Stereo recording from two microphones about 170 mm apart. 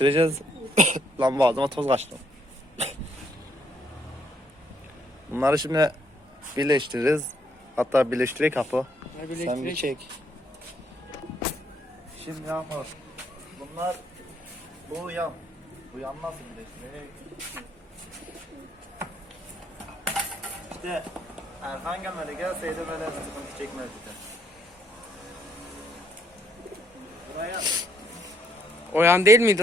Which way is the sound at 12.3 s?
15° right (ahead or behind).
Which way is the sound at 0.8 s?
45° right (ahead or behind).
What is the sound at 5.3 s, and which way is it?
Speech, 15° right (ahead or behind).